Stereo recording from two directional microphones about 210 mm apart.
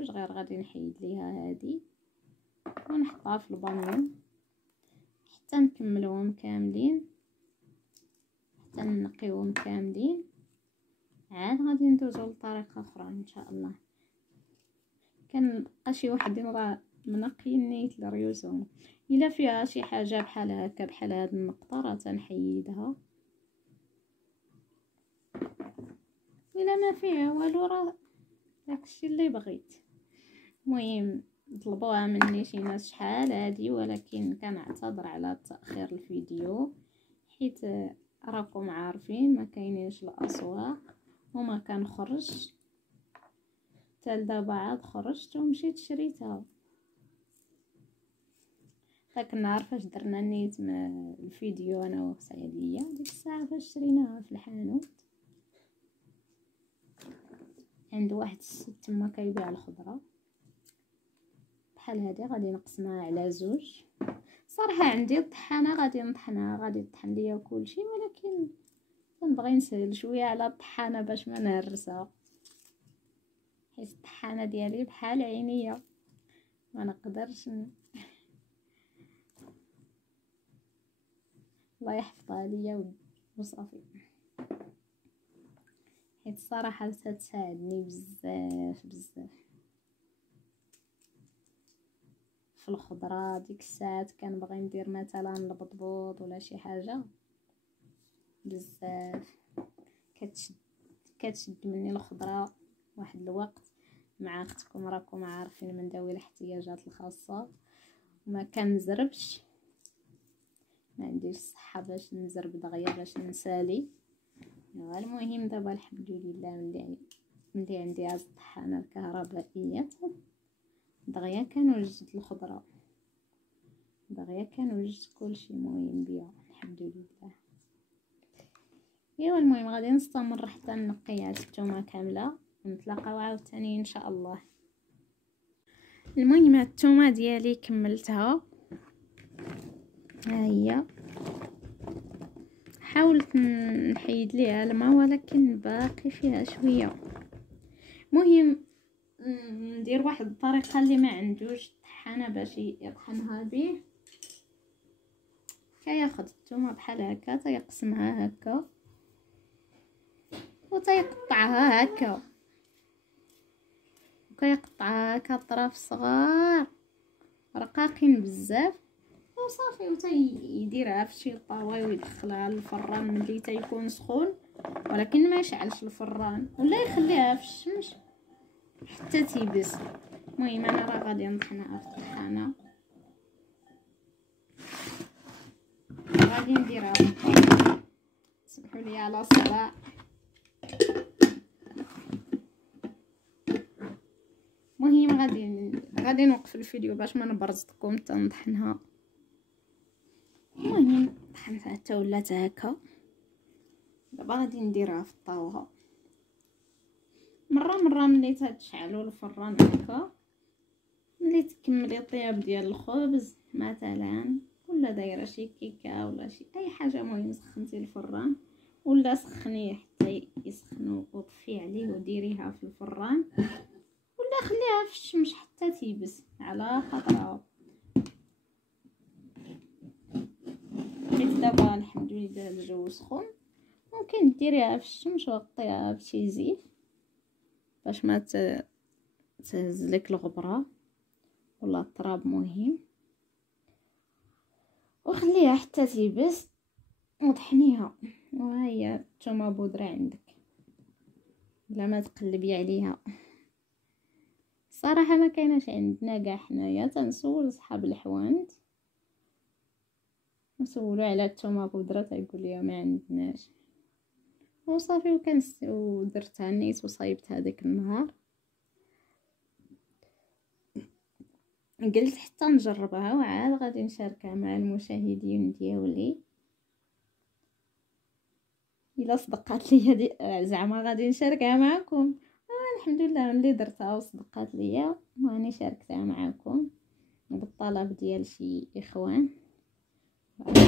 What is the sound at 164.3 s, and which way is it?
A woman's voice, 35° left (ahead or behind).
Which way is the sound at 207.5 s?
30° left (ahead or behind).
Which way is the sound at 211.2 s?
30° left (ahead or behind).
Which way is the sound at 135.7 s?
40° left (ahead or behind).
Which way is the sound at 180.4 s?
35° left (ahead or behind).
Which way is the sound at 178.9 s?
35° left (ahead or behind).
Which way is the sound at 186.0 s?
5° right (ahead or behind).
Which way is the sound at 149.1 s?
40° left (ahead or behind).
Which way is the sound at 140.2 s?
40° left (ahead or behind).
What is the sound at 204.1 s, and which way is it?
Speech, 35° left (ahead or behind).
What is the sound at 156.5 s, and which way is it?
A woman's voice, 40° left (ahead or behind).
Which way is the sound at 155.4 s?
45° left (ahead or behind).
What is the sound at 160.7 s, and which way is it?
A woman's voice, 35° left (ahead or behind).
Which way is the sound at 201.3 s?
40° left (ahead or behind).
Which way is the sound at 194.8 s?
40° left (ahead or behind).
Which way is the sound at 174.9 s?
40° left (ahead or behind).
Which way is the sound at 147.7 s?
40° left (ahead or behind).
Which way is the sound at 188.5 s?
35° left (ahead or behind).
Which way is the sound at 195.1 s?
40° left (ahead or behind).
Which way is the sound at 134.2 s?
40° left (ahead or behind).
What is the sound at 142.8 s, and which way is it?
Speech, 40° left (ahead or behind).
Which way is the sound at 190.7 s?
10° left (ahead or behind).